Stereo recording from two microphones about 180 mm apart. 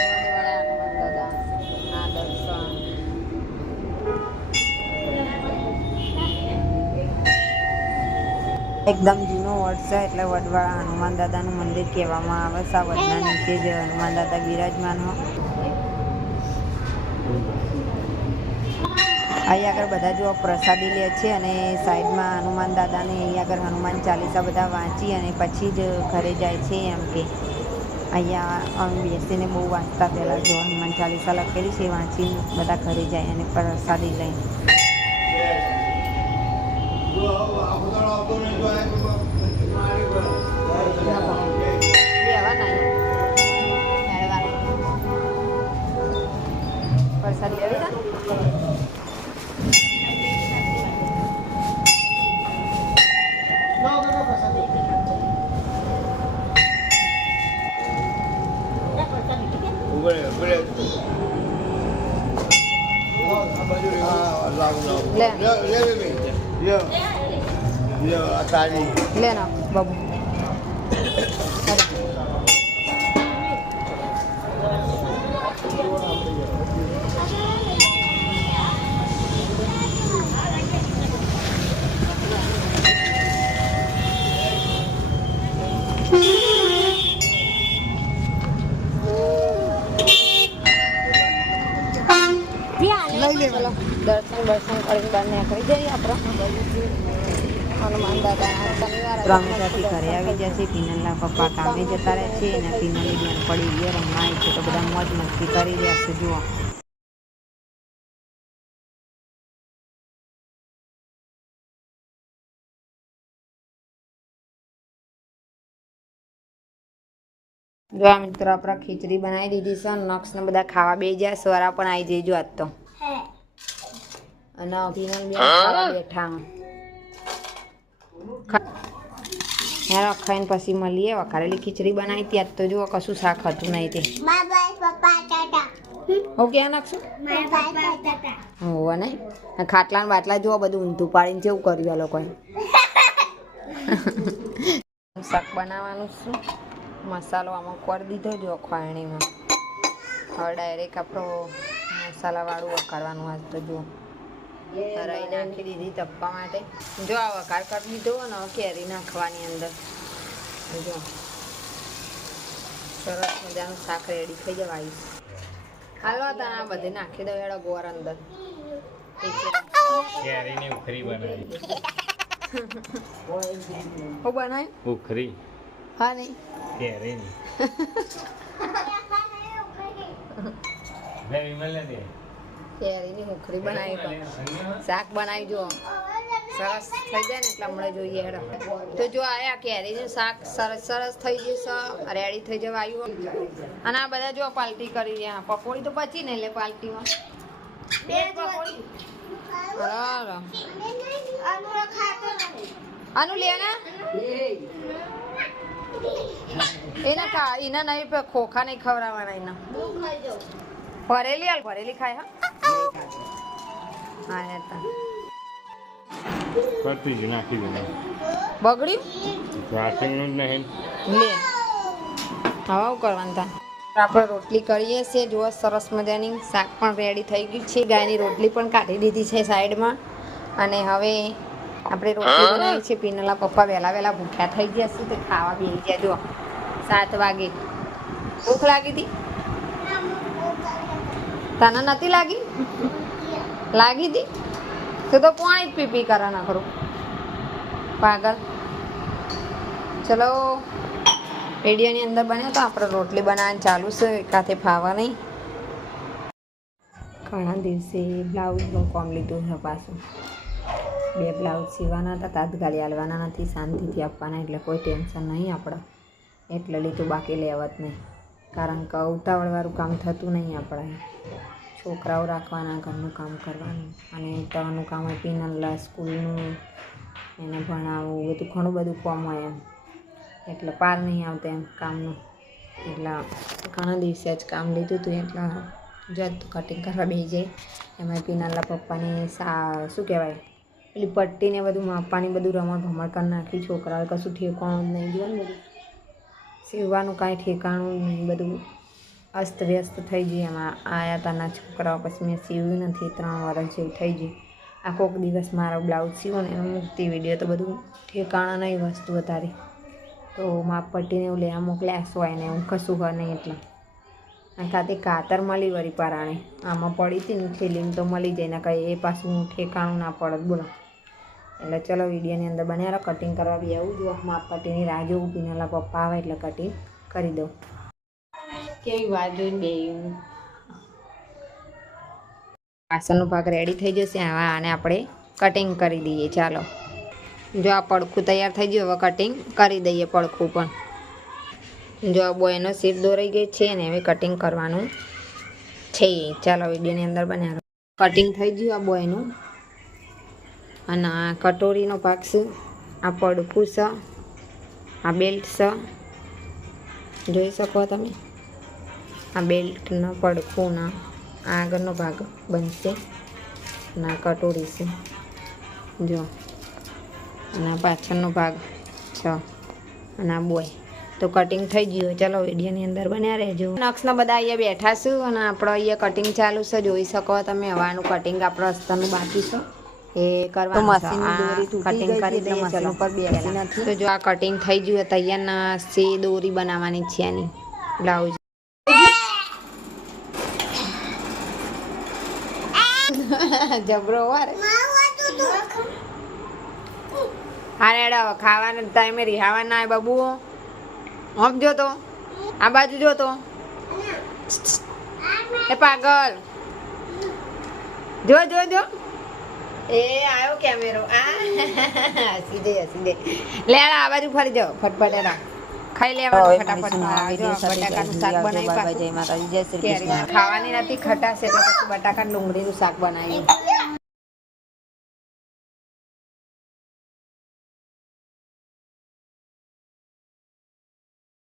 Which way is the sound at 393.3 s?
25° left (ahead or behind).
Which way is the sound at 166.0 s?
15° right (ahead or behind).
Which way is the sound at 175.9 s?
20° left (ahead or behind).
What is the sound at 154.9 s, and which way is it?
Speech, 5° left (ahead or behind).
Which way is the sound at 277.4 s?
15° left (ahead or behind).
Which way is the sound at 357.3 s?
35° left (ahead or behind).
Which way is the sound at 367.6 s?
35° left (ahead or behind).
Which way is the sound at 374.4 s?
Centre (ahead or behind).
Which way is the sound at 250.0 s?
20° right (ahead or behind).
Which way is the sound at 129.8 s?
5° left (ahead or behind).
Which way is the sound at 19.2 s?
Centre (ahead or behind).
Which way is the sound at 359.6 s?
Centre (ahead or behind).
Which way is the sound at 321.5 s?
5° left (ahead or behind).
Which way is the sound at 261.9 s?
15° left (ahead or behind).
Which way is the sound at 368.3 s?
15° left (ahead or behind).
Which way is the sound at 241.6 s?
10° right (ahead or behind).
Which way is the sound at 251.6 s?
20° right (ahead or behind).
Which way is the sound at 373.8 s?
10° right (ahead or behind).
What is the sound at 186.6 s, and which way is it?
A woman's voice, 10° right (ahead or behind).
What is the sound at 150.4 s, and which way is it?
Speech, centre (ahead or behind).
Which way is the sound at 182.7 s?
25° right (ahead or behind).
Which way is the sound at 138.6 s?
20° left (ahead or behind).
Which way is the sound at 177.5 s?
25° left (ahead or behind).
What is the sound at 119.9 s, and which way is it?
Speech, 25° left (ahead or behind).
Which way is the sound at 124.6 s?
20° left (ahead or behind).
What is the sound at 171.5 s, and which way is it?
Speech, centre (ahead or behind).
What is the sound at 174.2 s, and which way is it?
Speech, 15° left (ahead or behind).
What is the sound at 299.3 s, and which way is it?
A woman's voice, 15° left (ahead or behind).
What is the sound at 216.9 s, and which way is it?
Speech, 25° left (ahead or behind).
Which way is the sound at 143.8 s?
20° left (ahead or behind).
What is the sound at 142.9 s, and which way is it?
Laughter, 50° left (ahead or behind).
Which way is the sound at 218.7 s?
20° left (ahead or behind).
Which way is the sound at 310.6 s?
10° left (ahead or behind).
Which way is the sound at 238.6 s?
10° right (ahead or behind).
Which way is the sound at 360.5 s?
20° left (ahead or behind).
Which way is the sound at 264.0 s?
15° left (ahead or behind).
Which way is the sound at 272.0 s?
15° left (ahead or behind).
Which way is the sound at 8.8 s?
Centre (ahead or behind).